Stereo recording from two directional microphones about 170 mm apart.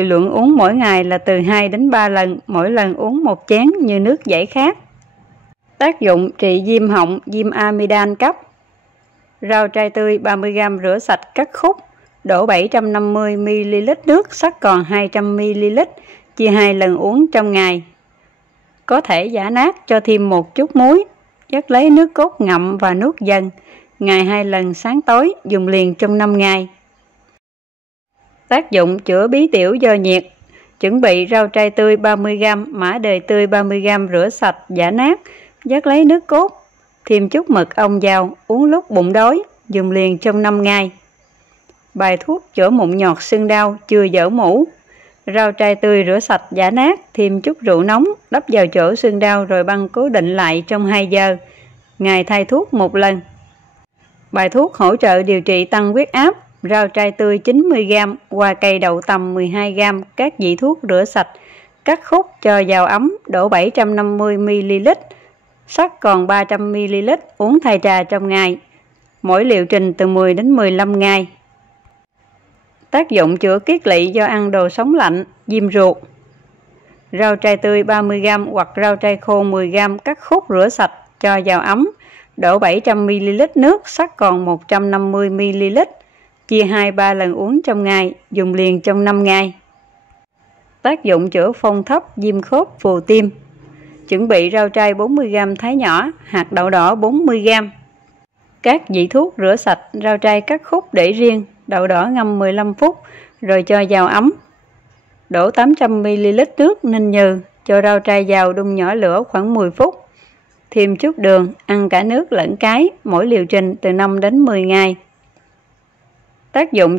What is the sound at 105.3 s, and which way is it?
A woman's voice, 5° right (ahead or behind).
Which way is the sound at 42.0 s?
10° right (ahead or behind).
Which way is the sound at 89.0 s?
25° right (ahead or behind).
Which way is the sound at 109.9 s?
20° right (ahead or behind).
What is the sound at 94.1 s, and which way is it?
A woman's voice, 10° right (ahead or behind).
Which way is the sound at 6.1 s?
30° right (ahead or behind).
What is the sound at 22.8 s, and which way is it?
Speech, 15° right (ahead or behind).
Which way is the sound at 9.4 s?
15° right (ahead or behind).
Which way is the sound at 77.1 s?
15° right (ahead or behind).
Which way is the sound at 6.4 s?
15° right (ahead or behind).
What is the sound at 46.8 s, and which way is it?
A woman's voice, 10° right (ahead or behind).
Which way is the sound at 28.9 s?
10° right (ahead or behind).